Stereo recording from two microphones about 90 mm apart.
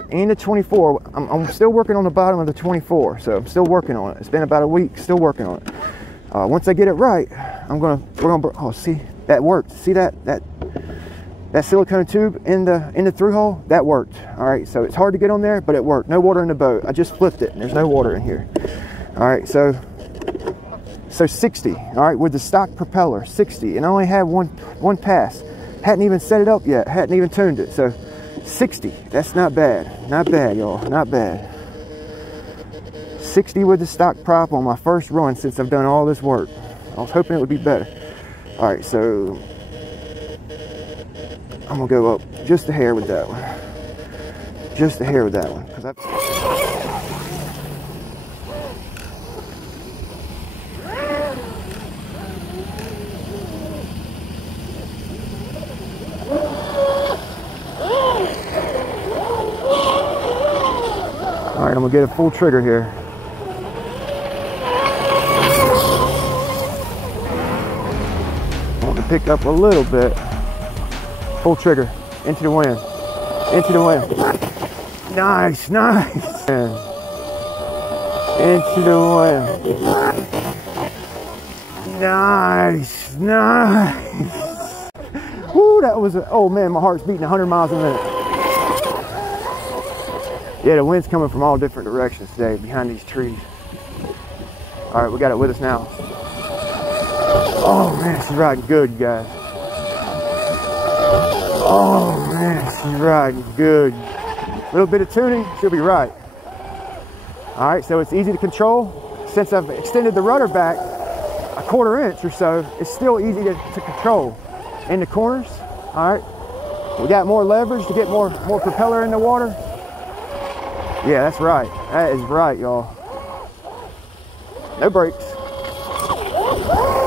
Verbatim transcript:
and the twenty-four. I'm, I'm still working on the bottom of the twenty-four, so I'm still working on it. It's been about a week, still working on it. Uh, once I get it right, I'm gonna, we're gonna, oh, see, that worked. See that, that, that silicone tube in the, in the through hole? That worked. All right, so it's hard to get on there, but it worked. No water in the boat. I just flipped it and there's no water in here. All right, so, so sixty, all right, with the stock propeller, sixty, and I only had one, one pass. Hadn't even set it up yet, hadn't even tuned it, so sixty, that's not bad, not bad, y'all, not bad. sixty with the stock prop on my first run since I've done all this work. I was hoping it would be better. All right, so I'm gonna go up just a hair with that one. Just a hair with that one, because I. All right, I'm gonna get a full trigger here. I want to pick up a little bit. Full trigger, into the wind, into the wind. Nice, nice. And into the wind. Nice, nice. Woo, that was a, oh man, my heart's beating one hundred miles a minute. Yeah, the wind's coming from all different directions today behind these trees. All right, we got it with us now. Oh man, she's riding good, you guys. Oh man, she's riding good. A little bit of tuning, she'll be right. All right, so it's easy to control. Since I've extended the rudder back a quarter inch or so, it's still easy to, to control. In the corners, all right. We got more leverage to get more, more propeller in the water. Yeah, that's right. That is right, y'all. No brakes.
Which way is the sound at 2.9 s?
20° left (ahead or behind).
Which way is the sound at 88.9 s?
35° left (ahead or behind).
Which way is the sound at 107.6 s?
40° left (ahead or behind).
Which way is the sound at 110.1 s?
30° left (ahead or behind).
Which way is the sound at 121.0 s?
25° left (ahead or behind).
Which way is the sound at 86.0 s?
35° left (ahead or behind).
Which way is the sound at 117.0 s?
50° left (ahead or behind).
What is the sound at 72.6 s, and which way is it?
Sheep, 45° left (ahead or behind).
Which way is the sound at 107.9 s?
55° left (ahead or behind).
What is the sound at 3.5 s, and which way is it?
Speech, 35° left (ahead or behind).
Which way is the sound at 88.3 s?
15° right (ahead or behind).